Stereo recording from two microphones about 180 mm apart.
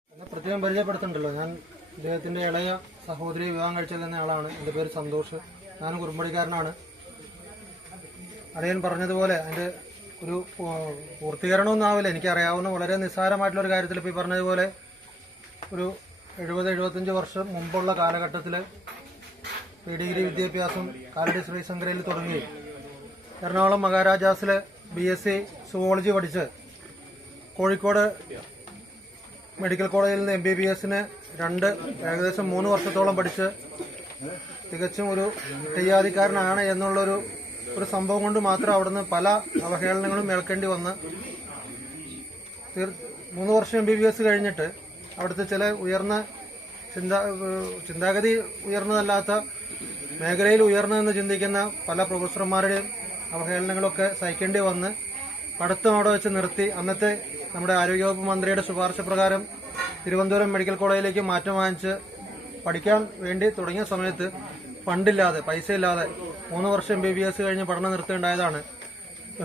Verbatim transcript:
പ്രത്യേകം പരിചയപ്പെടുത്തുന്നുണ്ടല്ലോ, ഞാൻ ഇദ്ദേഹത്തിന്റെ ഇളയ സഹോദരി വിവാഹം കഴിച്ചത് എന്ന ആളാണ്. എൻ്റെ പേര് സന്തോഷ്, ഞാനും കുറുമ്പടിക്കാരനാണ്. അളിയൻ പറഞ്ഞതുപോലെ അതിന്റെ ഒരു പൂർത്തീകരണമൊന്നും ആവില്ല. എനിക്കറിയാവുന്ന വളരെ നിസ്സാരമായിട്ടുള്ള ഒരു കാര്യത്തിൽ ഇപ്പോൾ ഈ പറഞ്ഞതുപോലെ ഒരു എഴുപത് എഴുപത്തഞ്ച് വർഷം മുമ്പുള്ള കാലഘട്ടത്തിൽ പി ഡിഗ്രി വിദ്യാഭ്യാസം കാലടി ശ്രീശങ്കരയിൽ തുടങ്ങി Ernakulam മഹാരാജാസിൽ B S C zoology പഠിച്ച് കോഴിക്കോട് മെഡിക്കൽ കോളേജിൽ നിന്ന് എം ബി ബി എസിന് രണ്ട് ഏകദേശം മൂന്ന് വർഷത്തോളം പഠിച്ച് തികച്ചും ഒരു തെയ്യാതിക്കാരനാണ് എന്നുള്ളൊരു ഒരു സംഭവം കൊണ്ട് മാത്രം അവിടുന്ന് പല അവഹേളനങ്ങളും ഏൽക്കേണ്ടി വന്ന് മൂന്ന് വർഷം എം ബി ബി എസ് കഴിഞ്ഞിട്ട് അവിടുത്തെ ചില ഉയർന്ന ചിന്താ ചിന്താഗതി ഉയർന്നതല്ലാത്ത മേഖലയിൽ ഉയർന്നതെന്ന് ചിന്തിക്കുന്ന പല പ്രൊഫസർമാരുടെയും അവഹേളനങ്ങളൊക്കെ സഹിക്കേണ്ടി വന്ന് പഠിത്തം അവിടെ വെച്ച് നിർത്തി അന്നത്തെ നമ്മുടെ ആരോഗ്യവകുപ്പ് മന്ത്രിയുടെ ശുപാർശ പ്രകാരം തിരുവനന്തപുരം മെഡിക്കൽ കോളേജിലേക്ക് മാറ്റം വാങ്ങിച്ച് പഠിക്കാൻ വേണ്ടി തുടങ്ങിയ സമയത്ത് ഫണ്ടില്ലാതെ പൈസ ഇല്ലാതെ മൂന്ന് വർഷം എം ബി ബി എസ് കഴിഞ്ഞ് പഠനം നിർത്തുകയുണ്ടായതാണ്.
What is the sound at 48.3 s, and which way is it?
A man's voice, centre (ahead or behind).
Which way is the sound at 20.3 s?
20° right (ahead or behind).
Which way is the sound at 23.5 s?
10° right (ahead or behind).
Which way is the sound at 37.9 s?
5° left (ahead or behind).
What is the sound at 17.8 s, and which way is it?
A man's voice, 25° right (ahead or behind).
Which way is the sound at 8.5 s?
Centre (ahead or behind).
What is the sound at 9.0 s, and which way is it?
A man's voice, 15° left (ahead or behind).